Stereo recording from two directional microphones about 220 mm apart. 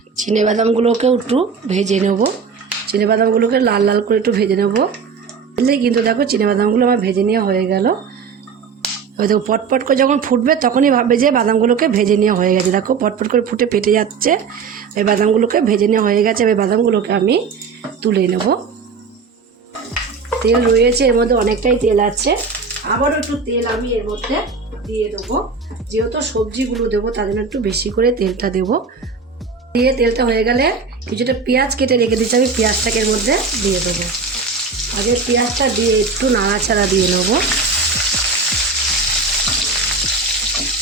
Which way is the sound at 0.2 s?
35° right (ahead or behind).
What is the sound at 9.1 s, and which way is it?
Speech, 40° right (ahead or behind).